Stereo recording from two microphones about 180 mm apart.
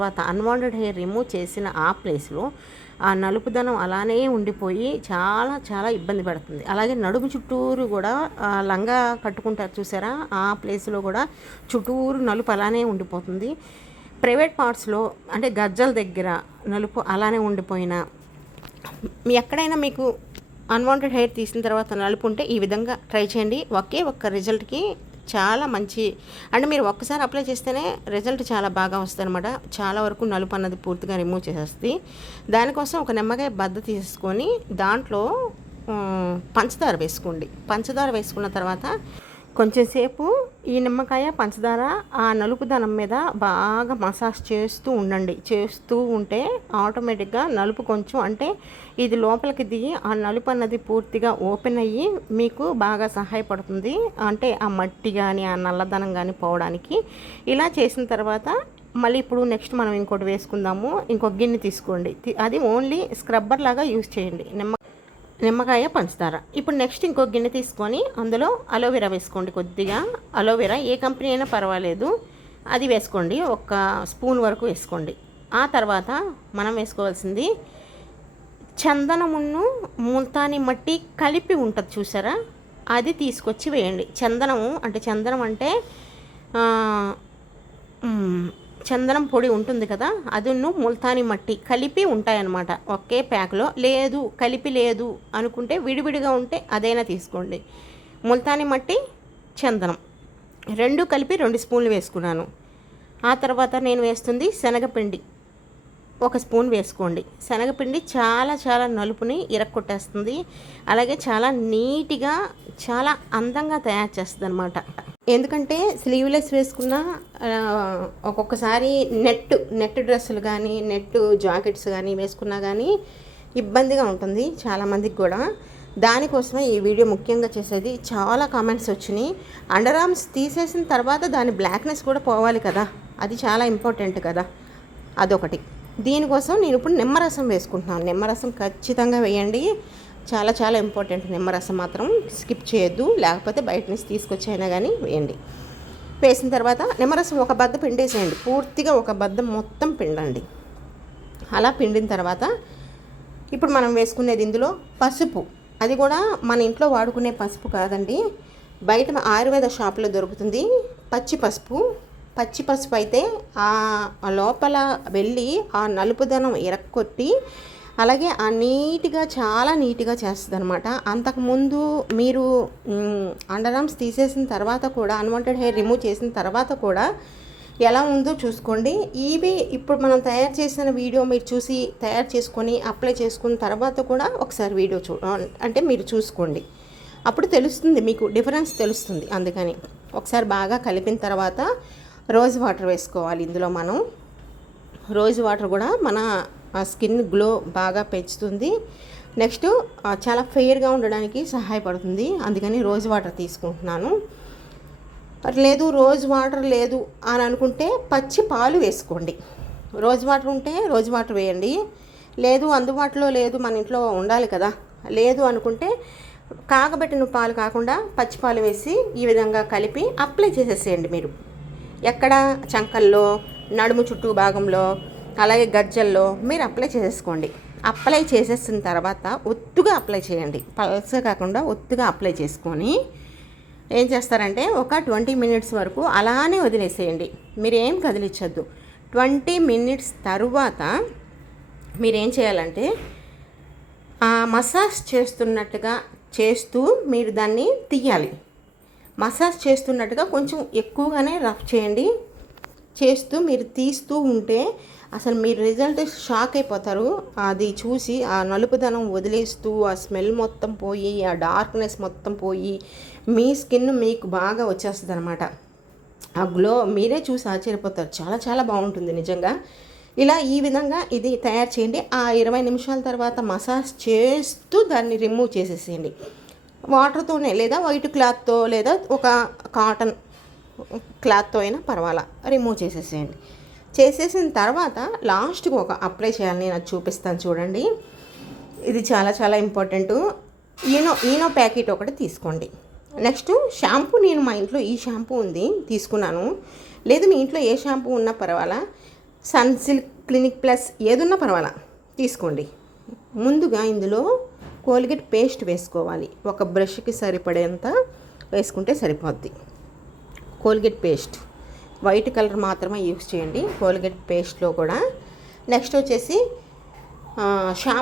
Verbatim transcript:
తర్వాత unwanted hair remove చేసిన ఆ ప్లేస్లో ఆ నలుపుదనం అలానే ఉండిపోయి చాలా చాలా ఇబ్బంది పడుతుంది. అలాగే నడుము చుట్టూరు కూడా లంగా కట్టుకుంటారు చూసారా, ఆ ప్లేస్లో కూడా చుట్టూరు నలుపు అలానే ఉండిపోతుంది. ప్రైవేట్ పార్ట్స్లో అంటే గజ్జల దగ్గర నలుపు అలానే ఉండిపోయిన, మీ ఎక్కడైనా మీకు అన్వాంటెడ్ హెయిర్ తీసిన తర్వాత నలుపు ఉంటే ఈ విధంగా ట్రై చేయండి. ఒకే ఒక్క రిజల్ట్కి చాలా మంచి, అంటే మీరు ఒక్కసారి అప్లై చేస్తేనే రిజల్ట్ చాలా బాగా వస్తుంది అనమాట. చాలా వరకు నలుపు అన్నది పూర్తిగా రిమూవ్ చేసేస్తుంది. దానికోసం ఒక నిమ్మకాయ బద్ద తీసుకొని దాంట్లో పంచదార వేసుకోండి. పంచదార వేసుకున్న తర్వాత కొంచెం సేపు ఈ నిమ్మకాయ పంచదార ఆ నలుపు దనం మీద బాగా మసాజ్ చేస్తూ ఉండండి. చేస్తూ ఉంటే ఆటోమేటిక్గా నలుపు కొంచెం అంటే ఇది లోపలికి దిగి ఆ నలుపు అన్నది పూర్తిగా ఓపెన్ అయ్యి మీకు బాగా సహాయపడుతుంది. అంటే ఆ మట్టి కానీ ఆ నల్లదనం కానీ పోవడానికి. ఇలా చేసిన తర్వాత మళ్ళీ ఇప్పుడు నెక్స్ట్ మనం ఇంకోటి వేసుకుందాము. ఇంకొక గిన్నె తీసుకోండి, అది ఓన్లీ స్క్రబ్బర్ లాగా యూజ్ చేయండి. నిమ్మ నిమ్మకాయ పంచదార. ఇప్పుడు నెక్స్ట్ ఇంకో గిన్నె తీసుకొని అందులో అలోవెరా వేసుకోండి. కొద్దిగా అలోవెరా ఏ కంపెనీ అయినా పర్వాలేదు, అది వేసుకోండి. ఒక స్పూన్ వరకు వేసుకోండి. ఆ తర్వాత మనం వేసుకోవాల్సింది చందనమును ముల్తాని మట్టి కలిపి ఉంటుంది చూసారా, అది తీసుకొచ్చి వేయండి. చందనము అంటే చందనం అంటే చందనం పొడి ఉంటుంది కదా, అదిను ముల్తాని మట్టి కలిపి ఉంటాయన్నమాట ఒకే ప్యాక్లో. లేదు కలిపి లేదు అనుకుంటే విడివిడిగా ఉంటే అదైనా తీసుకోండి. ముల్తాని మట్టి చందనం రెండు కలిపి రెండు స్పూన్లు వేసుకున్నాను. ఆ తర్వాత నేను వేస్తుంది శనగపిండి ఒక స్పూన్ వేసుకోండి. శనగపిండి చాలా చాలా నలుపుని ఇరక్కొట్టేస్తుంది. అలాగే చాలా నీట్గా చాలా అందంగా తయారు చేస్తుంది అనమాట. ఎందుకంటే స్లీవ్లెస్ వేసుకున్న ఒక్కొక్కసారి నెట్ నెట్ డ్రెస్సులు కానీ నెట్ జాకెట్స్ కానీ వేసుకున్నా కానీ ఇబ్బందిగా ఉంటుంది చాలామందికి కూడా. దానికోసమే ఈ వీడియో ముఖ్యంగా చేసేది. చాలా కామెంట్స్ వచ్చినాయి. అండర్ ఆర్మ్స్ తీసేసిన తర్వాత దాని బ్లాక్నెస్ కూడా పోవాలి కదా, అది చాలా ఇంపార్టెంట్ కదా, అదొకటి. దీనికోసం నేను ఇప్పుడు నిమ్మరసం వేసుకుంటున్నాను. నిమ్మరసం ఖచ్చితంగా వేయండి, చాలా చాలా ఇంపార్టెంట్. నిమ్మరసం మాత్రం స్కిప్ చేయొద్దు, లేకపోతే బయట నుంచి తీసుకొచ్చైనా కానీ వేయండి. వేసిన తర్వాత నిమ్మరసం ఒక బద్ద పిండేసేయండి. పూర్తిగా ఒక బద్ద మొత్తం పిండండి. అలా పిండిన తర్వాత ఇప్పుడు మనం వేసుకునేది ఇందులో పసుపు. అది కూడా మన ఇంట్లో వాడుకునే పసుపు కాదండి, బయట ఆయుర్వేద షాప్లో దొరుకుతుంది పచ్చి పసుపు. పచ్చి పసుపు అయితే ఆ లోపల వెళ్ళి ఆ నలుపుదనం ఇరక్కొట్టి అలాగే ఆ నీట్గా చాలా నీట్గా చేస్తుంది అనమాట. అంతకుముందు మీరు అండర్ ఆర్మ్స్ తీసేసిన తర్వాత కూడా, అన్వాంటెడ్ హెయిర్ రిమూవ్ చేసిన తర్వాత కూడా ఎలా ఉందో చూసుకోండి. ఇవి ఇప్పుడు మనం తయారు చేసిన వీడియో మీరు చూసి తయారు చేసుకొని అప్లై చేసుకున్న తర్వాత కూడా ఒకసారి వీడియో చూ అంటే మీరు చూసుకోండి, అప్పుడు తెలుస్తుంది మీకు, డిఫరెన్స్ తెలుస్తుంది. అందుకని ఒకసారి బాగా కలిపిన తర్వాత రోజ్ వాటర్ వేసుకోవాలి. ఇందులో మనం రోజ్ వాటర్ కూడా మన స్కిన్ గ్లో బాగా పెంచుతుంది, నెక్స్ట్ చాలా ఫెయిర్గా ఉండడానికి సహాయపడుతుంది. అందుకని రోజ్ వాటర్ తీసుకుంటున్నాను. లేదు రోజ్ వాటర్ లేదు అని అనుకుంటే పచ్చి పాలు వేసుకోండి. రోజ్ వాటర్ ఉంటే రోజ్ వాటర్ వేయండి, లేదు అందుబాటులో లేదు, మన ఇంట్లో ఉండాలి కదా, లేదు అనుకుంటే కాగబెట్టిన పాలు కాకుండా పచ్చి పాలు వేసి ఈ విధంగా కలిపి అప్లై చేసేసేయండి. మీరు ఎక్కడ చంకల్లో, నడుము చుట్టూ భాగంలో, అలాగే గజ్జల్లో మీరు అప్లై చేసేసుకోండి. అప్లై చేసేసిన తర్వాత ఒత్తుగా అప్లై చేయండి, పల్సగా కాకుండా ఒత్తుగా అప్లై చేసుకొని ఏం చేస్తారంటే ఒక ట్వంటీ మినిట్స్ వరకు అలానే వదిలేసేయండి. మీరేం కదిలించద్దు. ట్వంటీ మినిట్స్ తరువాత మీరేం చేయాలంటే మసాజ్ చేస్తున్నట్టుగా చేస్తూ మీరు దాన్ని తీయాలి. మసాజ్ చేస్తున్నట్టుగా కొంచెం ఎక్కువగానే రఫ్ చేయండి. చేస్తూ మీరు తీస్తూ ఉంటే అసలు మీరు రిజల్ట్ షాక్ అయిపోతారు. అది చూసి ఆ నలుపుదనం వదిలేస్తూ ఆ స్మెల్ మొత్తం పోయి, ఆ డార్క్నెస్ మొత్తం పోయి మీ స్కిన్ మీకు బాగా వచ్చేస్తుంది అనమాట. ఆ గ్లో మీరే చూసి ఆశ్చర్యపోతారు. చాలా చాలా బాగుంటుంది నిజంగా. ఇలా ఈ విధంగా ఇది తయారు చేయండి. ఆ ఇరవై నిమిషాల తర్వాత మసాజ్ చేస్తూ దాన్ని రిమూవ్ చేసేసేయండి వాటర్తోనే, లేదా వైట్ క్లాత్తో, లేదా ఒక కాటన్ క్లాత్తో అయినా పర్వాలా రిమూవ్ చేసేసేయండి. చేసేసిన తర్వాత లాస్ట్కి ఒక అప్లై చేయాలి, నేను అది చూపిస్తాను చూడండి. ఇది చాలా చాలా ఇంపార్టెంట్. ఈనో ఈనో ప్యాకెట్ ఒకటి తీసుకోండి. నెక్స్ట్ షాంపూ, నేను మా ఇంట్లో ఈ షాంపూ ఉంది తీసుకున్నాను, లేదు మీ ఇంట్లో ఏ షాంపూ ఉన్నా పర్వాలా, సన్సిల్క్, క్లినిక్ ప్లస్ ఏదున్నా పర్వాలా తీసుకోండి. ముందుగా ఇందులో కోల్గేట్ పేస్ట్ వేసుకోవాలి. ఒక బ్రష్కి సరిపడేంత వేసుకుంటే సరిపోద్ది. కోల్గేట్ పేస్ట్ వైట్ కలర్ మాత్రమే యూస్ చేయండి కోల్గేట్ పేస్ట్లో కూడా. నెక్స్ట్ వచ్చేసి షాంపూ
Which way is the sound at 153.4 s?
5° right (ahead or behind).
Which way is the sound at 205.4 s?
Centre (ahead or behind).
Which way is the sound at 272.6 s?
Centre (ahead or behind).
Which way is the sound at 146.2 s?
Centre (ahead or behind).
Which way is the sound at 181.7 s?
Centre (ahead or behind).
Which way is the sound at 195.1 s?
Centre (ahead or behind).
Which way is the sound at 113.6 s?
Centre (ahead or behind).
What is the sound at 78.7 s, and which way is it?
A woman's voice, 5° right (ahead or behind).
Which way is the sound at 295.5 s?
Centre (ahead or behind).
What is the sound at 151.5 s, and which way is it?
A woman's voice, 5° right (ahead or behind).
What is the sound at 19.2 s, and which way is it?
A woman's voice, 5° right (ahead or behind).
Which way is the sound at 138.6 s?
5° right (ahead or behind).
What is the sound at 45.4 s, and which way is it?
Speech, 10° right (ahead or behind).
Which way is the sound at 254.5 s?
10° right (ahead or behind).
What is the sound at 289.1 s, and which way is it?
A woman's voice, 10° right (ahead or behind).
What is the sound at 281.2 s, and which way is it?
A woman's voice, centre (ahead or behind).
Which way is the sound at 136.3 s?
Centre (ahead or behind).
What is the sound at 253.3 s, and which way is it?
A woman's voice, centre (ahead or behind).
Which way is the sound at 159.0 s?
5° right (ahead or behind).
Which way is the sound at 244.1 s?
Centre (ahead or behind).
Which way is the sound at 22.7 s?
5° right (ahead or behind).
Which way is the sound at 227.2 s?
5° left (ahead or behind).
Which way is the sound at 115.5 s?
10° left (ahead or behind).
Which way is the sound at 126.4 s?
25° left (ahead or behind).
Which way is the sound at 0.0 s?
5° right (ahead or behind).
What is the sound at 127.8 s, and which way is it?
A woman's voice, centre (ahead or behind).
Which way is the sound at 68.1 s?
5° right (ahead or behind).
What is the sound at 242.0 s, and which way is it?
A woman's voice, centre (ahead or behind).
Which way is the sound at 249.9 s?
5° left (ahead or behind).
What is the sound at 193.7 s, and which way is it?
A woman's voice, 20° left (ahead or behind).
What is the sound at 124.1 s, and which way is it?
A woman's voice, 5° left (ahead or behind).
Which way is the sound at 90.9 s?
5° right (ahead or behind).